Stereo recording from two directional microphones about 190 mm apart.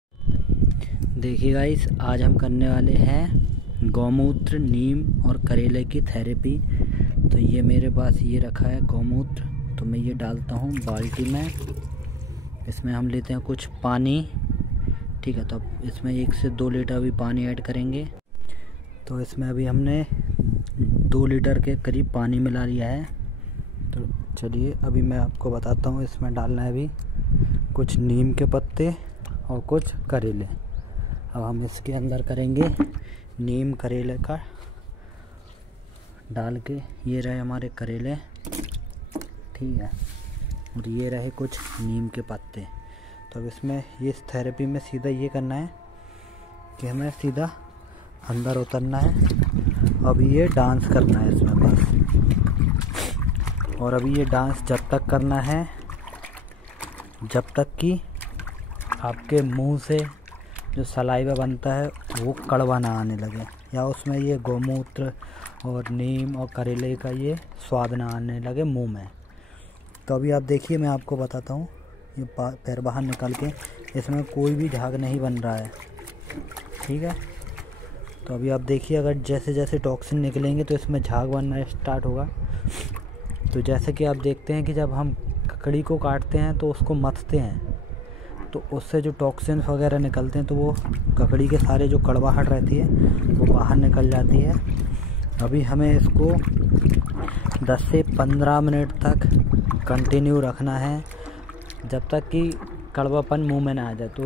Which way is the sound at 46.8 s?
5° right (ahead or behind).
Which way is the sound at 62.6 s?
5° left (ahead or behind).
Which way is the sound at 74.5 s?
10° left (ahead or behind).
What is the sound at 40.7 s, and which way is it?
Speech, 10° right (ahead or behind).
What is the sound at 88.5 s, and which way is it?
Speech, centre (ahead or behind).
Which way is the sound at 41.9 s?
5° right (ahead or behind).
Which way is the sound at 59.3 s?
5° left (ahead or behind).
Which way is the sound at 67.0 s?
10° left (ahead or behind).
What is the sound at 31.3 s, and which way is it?
Speech, 15° right (ahead or behind).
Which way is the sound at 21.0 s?
Centre (ahead or behind).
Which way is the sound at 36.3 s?
5° right (ahead or behind).